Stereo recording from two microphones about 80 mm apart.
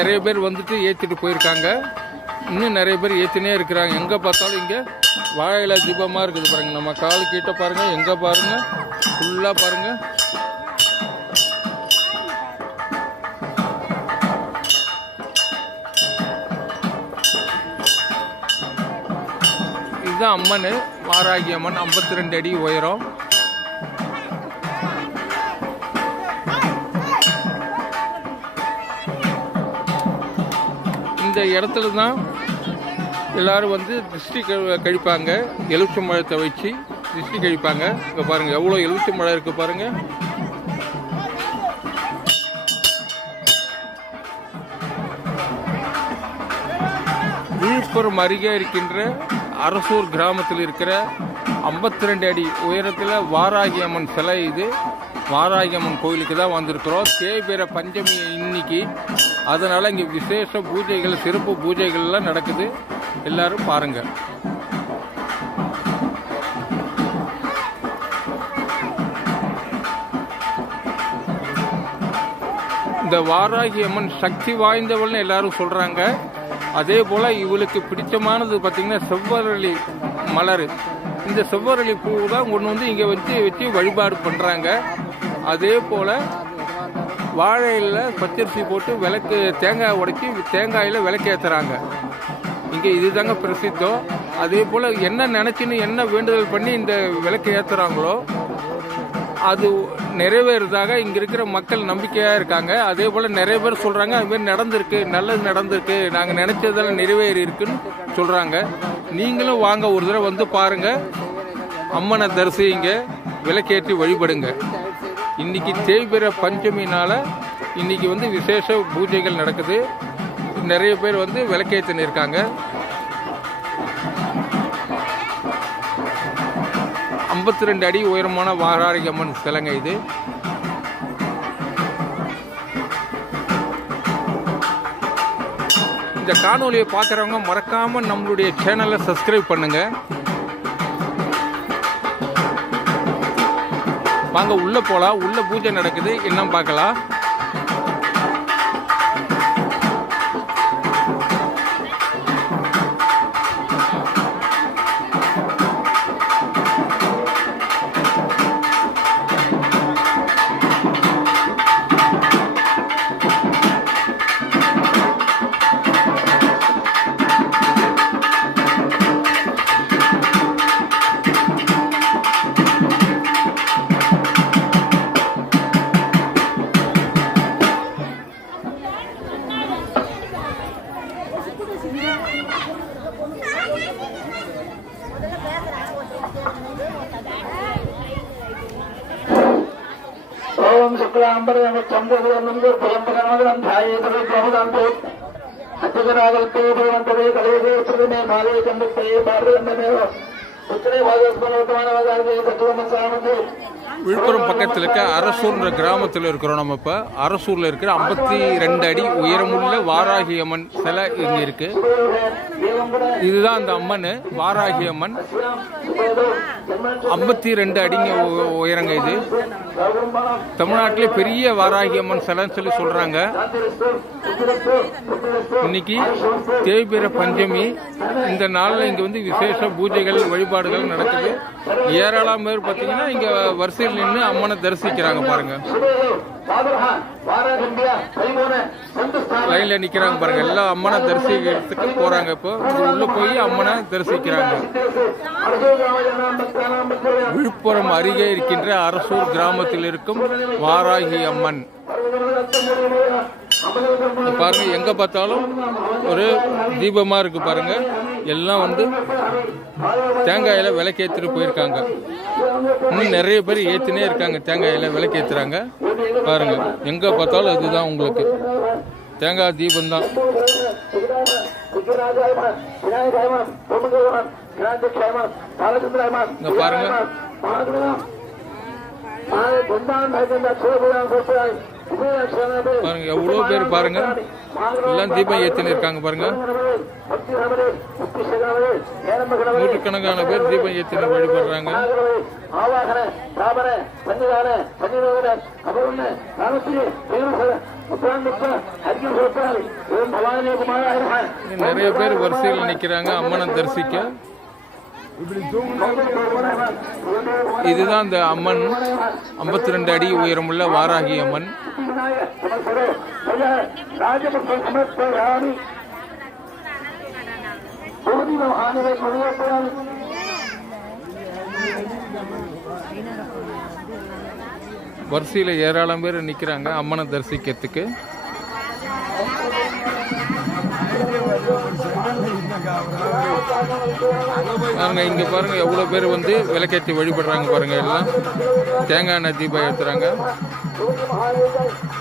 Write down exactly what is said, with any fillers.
நிறைய பேர் வந்துட்டு ஏற்றிட்டு போயிருக்காங்க. இன்னும் நிறைய பேர் ஏற்றினே இருக்கிறாங்க. எங்கே பார்த்தாலும் இங்கே வாழையில தீபமாக இருக்குது பாருங்கள். நம்ம காலு கிட்ட பாருங்கள், எங்கே பாருங்கள், ஃபுல்லாக பாருங்கள். இதுதான் அம்மன், வாராகி அம்மன், ஐம்பத்தி ரெண்டு அடி உயரம். இந்த இடத்துல தான் எல்லோரும் வந்து திருஷ்டி கழிப்பாங்க. எலுமிச்சை மழத்தை வச்சு திருஷ்டி கழிப்பாங்க. இங்கே பாருங்கள் எவ்வளோ எலுமிச்சை மழை இருக்குது பாருங்கள். விழுப்புரம் அருகே இருக்கின்ற அரசூர் கிராமத்தில் இருக்கிற ஐம்பத்தி ரெண்டு அடி உயரத்தில் வாராகி அம்மன் சிலை. இது வாராகி அம்மன் கோயிலுக்கு தான் வந்திருக்கிறோம். தேய்பிறை பஞ்சமி இன்னைக்கு, அதனால் இங்கே விசேஷ பூஜைகள், சிறப்பு பூஜைகள்லாம் நடக்குது. எல்லாரும் பாருங்கள். இந்த வாராகி அம்மன் சக்தி வாய்ந்தவள்னு எல்லாரும் சொல்கிறாங்க. அதே போல் இவளுக்கு பிடிச்சமானது பார்த்திங்கன்னா செவ்வரளி மலர். இந்த செவ்வரளி பூ தான் ஒன்று வந்து இங்கே வச்சு வச்சு வழிபாடு பண்ணுறாங்க. அதே போல் வாழையில் பச்சரிசி போட்டு விளக்கு, தேங்காய் உடைச்சி தேங்காயில் விளக்கு ஏற்றுறாங்க. இங்கே இது தாங்க பிரசித்தம். அதே போல் என்ன நினச்சின்னு என்ன வேண்டுதல் பண்ணி இந்த விளக்கு ஏற்றுறாங்களோ அது நிறைவேறதாக இங்கே இருக்கிற மக்கள் நம்பிக்கையாக இருக்காங்க. அதே போல் நிறைய பேர் சொல்கிறாங்க அதுமாரி நடந்திருக்கு, நல்லது நடந்திருக்கு, நாங்கள் நினச்சதெல்லாம் நிறைவேறி இருக்குன்னு சொல்கிறாங்க. நீங்களும் வாங்க, ஒரு தடவை வந்து பாருங்கள், அம்மனை தரிசிங்க, விளக்கேற்றி வழிபடுங்க. இன்றைக்கி தேய்பிறை பஞ்சமினால் இன்றைக்கி வந்து விசேஷ பூஜைகள் நடக்குது. நிறைய பேர் வந்து விளக்கேற்றின்னு இருக்காங்க. ஐம்பத்தி ரெண்டு அடி உயரமான வாராகி அம்மன் சிலைங்க இது. இந்த காணொலியை பார்க்குறவங்க மறக்காமல் நம்மளுடைய சேனலை சப்ஸ்கிரைப் பண்ணுங்கள். வாங்க உள்ளே போகலாம். உள்ள பூஜை நடக்குது, என்ன பார்க்கலாம். ओम शुक्लांबरधरं चंद्रवर्णं पुष्पं ध्यायेत् प्रमुदान्तो अत्यगरागल्पे भवन्तवे कलेशे प्रतिमे भावे चन्द्रस्ते पार्वतमेव उत्तरे भागस्मरणोत्तमानवदागे तत्वमसामते விழுப்புரம் பக்கத்தில் இருக்க அரசூர்ன்ற கிராமத்தில் இருக்கிறோம். நம்ம இப்போ அரசூரில் இருக்கிற ஐம்பத்தி ரெண்டு அடி உயரமுள்ள வாராகி அம்மன் சிலை இங்கே இருக்கு. இதுதான் அந்த அம்மன், வாராகி அம்மன். ஐம்பத்தி ரெண்டு அடிங்க உயரங்க. இது தமிழ்நாட்டிலே பெரிய வாராகி அம்மன் சிலைன்னு சொல்லி சொல்றாங்க. இன்னைக்கு தேய்பிற பஞ்சமி. இந்த நாளில் இங்கே வந்து விசேஷ பூஜைகள் வழிபாடுகள் நடக்குது. ஏராளம் பேர் பார்த்தீங்கன்னா இங்கே வரிசையில் நின்று அம்மனை தரிசிக்கிறாங்க. பாருங்க, லைன்ல நிக்கிறாங்க பாருங்க. எல்லாம் அம்மனை தரிசிக்கிறதுக்கு போறாங்க. இப்போ உள்ள போய் அம்மனை தரிசிக்கிறாங்க. விழுப்புரம் அருகே இருக்கின்ற அரசூர் கிராமத்தில் இருக்கும் வாராகி அம்மன் பாருங்க. எங்க பார்த்தாலும் ஒரு தீபமா இருக்கு பாருங்க. எல்லாம் வந்து தேங்காயில விளக்கேற்றிட்டு போயிருக்காங்க. இன்னும் நிறைய பேர் ஏத்தினே இருக்காங்க. தேங்காயில விளக்கேற்றுறாங்க பாருங்க. எங்க பார்த்தாலும் அதுதான் உங்களுக்கு தேங்காய் தீபம் தான். இங்க பாருங்க, பாருங்க எவ்வளவு பேர் பாருங்க. எல்லாம் தீபம் ஏத்தின்னு இருக்காங்க பாருங்க. நூற்றுக்கணக்கான பேர் தீபம் ஏத்தின்னு வழிபடுறாங்க. நிறைய பேர் வரிசையில் நிக்கிறாங்க அம்மனை தரிசிக்க. இதுதான் அந்த அம்மன், ஐம்பத்தி ரெண்டு அடி உயரமுள்ள வாராகி அம்மன். வரிசையில் ஏராளம் பேர் நிக்கிறாங்க அம்மனை தரிசிக்கிறதுக்கு. பாருங்க, இங்க பாருங்க எவ்வளவு பேர் வந்து விளக்கேற்றி வழிபடுறாங்க பாருங்க. எல்லாம் தேங்காய் எண்ணெய் தீபம் ஏற்றுறாங்க.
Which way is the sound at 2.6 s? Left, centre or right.
Centre.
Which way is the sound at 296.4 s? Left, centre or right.
Centre.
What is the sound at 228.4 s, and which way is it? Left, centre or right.
A man's voice, centre.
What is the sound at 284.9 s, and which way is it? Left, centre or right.
Speech, centre.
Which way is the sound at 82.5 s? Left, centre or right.
Centre.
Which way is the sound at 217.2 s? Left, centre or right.
Centre.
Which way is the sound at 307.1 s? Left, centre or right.
Centre.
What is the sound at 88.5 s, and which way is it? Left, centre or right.
Speech, right.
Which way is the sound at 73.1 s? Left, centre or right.
Centre.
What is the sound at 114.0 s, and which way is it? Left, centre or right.
Speech, centre.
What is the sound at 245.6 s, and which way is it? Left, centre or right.
A man's voice, left.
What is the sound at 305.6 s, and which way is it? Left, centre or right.
Speech, right.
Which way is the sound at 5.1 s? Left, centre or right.
Centre.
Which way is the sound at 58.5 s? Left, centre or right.
Right.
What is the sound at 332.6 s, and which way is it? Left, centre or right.
Music, centre.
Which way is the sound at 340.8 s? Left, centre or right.
Centre.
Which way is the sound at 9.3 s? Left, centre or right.
Centre.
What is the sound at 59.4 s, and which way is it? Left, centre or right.
Speech, right.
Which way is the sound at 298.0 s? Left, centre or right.
Centre.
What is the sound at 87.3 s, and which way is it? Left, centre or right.
Speech, right.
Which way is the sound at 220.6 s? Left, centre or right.
Centre.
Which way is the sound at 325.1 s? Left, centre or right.
Centre.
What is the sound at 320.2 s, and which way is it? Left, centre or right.
Children playing, centre.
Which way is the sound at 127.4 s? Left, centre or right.
Centre.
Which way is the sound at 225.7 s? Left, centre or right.
Centre.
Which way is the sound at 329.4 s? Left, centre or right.
Centre.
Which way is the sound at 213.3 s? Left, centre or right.
Centre.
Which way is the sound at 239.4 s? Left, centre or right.
Centre.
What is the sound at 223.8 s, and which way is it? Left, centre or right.
Speech, left.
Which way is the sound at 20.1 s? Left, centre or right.
Centre.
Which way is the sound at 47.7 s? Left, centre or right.
Centre.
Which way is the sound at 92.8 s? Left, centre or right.
Right.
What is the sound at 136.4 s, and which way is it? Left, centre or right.
Speech, centre.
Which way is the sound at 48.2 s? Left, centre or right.
Centre.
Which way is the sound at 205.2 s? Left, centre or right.
Centre.